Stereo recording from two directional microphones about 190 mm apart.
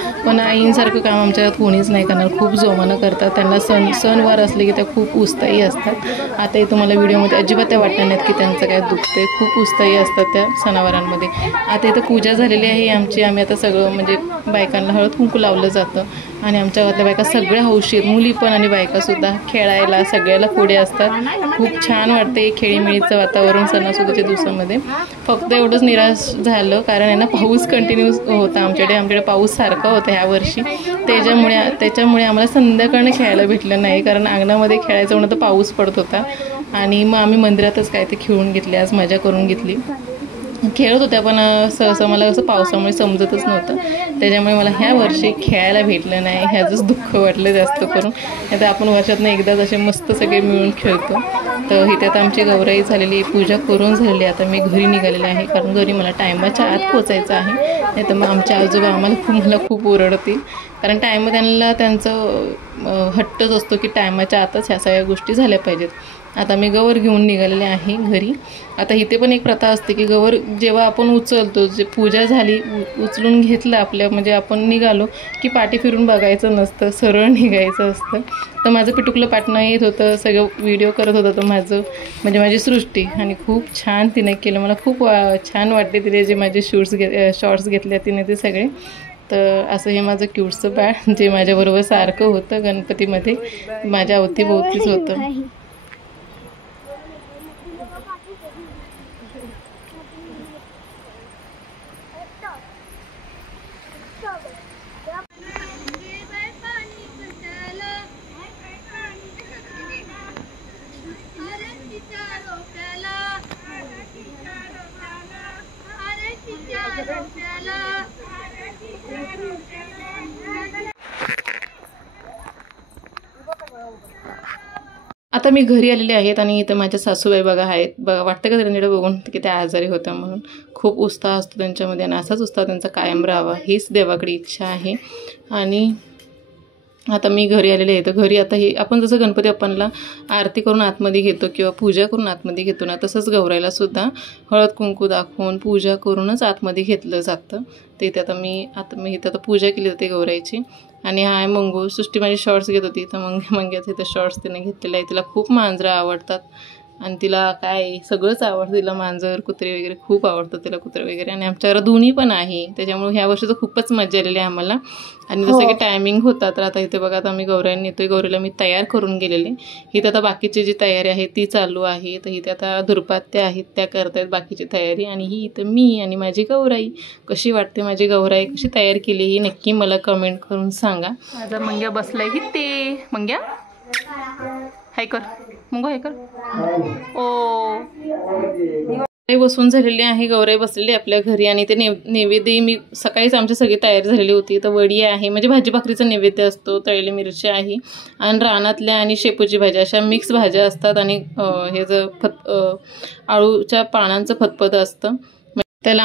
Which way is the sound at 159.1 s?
35° right (ahead or behind).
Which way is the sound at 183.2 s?
Centre (ahead or behind).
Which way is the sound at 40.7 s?
40° right (ahead or behind).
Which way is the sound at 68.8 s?
45° right (ahead or behind).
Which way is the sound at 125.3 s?
40° right (ahead or behind).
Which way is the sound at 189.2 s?
40° right (ahead or behind).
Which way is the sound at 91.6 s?
45° right (ahead or behind).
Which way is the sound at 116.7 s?
Centre (ahead or behind).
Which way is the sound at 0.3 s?
50° right (ahead or behind).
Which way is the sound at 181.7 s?
5° left (ahead or behind).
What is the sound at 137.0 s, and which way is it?
Speech, 35° right (ahead or behind).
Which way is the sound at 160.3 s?
35° right (ahead or behind).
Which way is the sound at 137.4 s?
40° right (ahead or behind).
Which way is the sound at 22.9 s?
45° right (ahead or behind).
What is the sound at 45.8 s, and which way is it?
Speech, 45° right (ahead or behind).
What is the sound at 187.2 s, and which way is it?
A child's voice, centre (ahead or behind).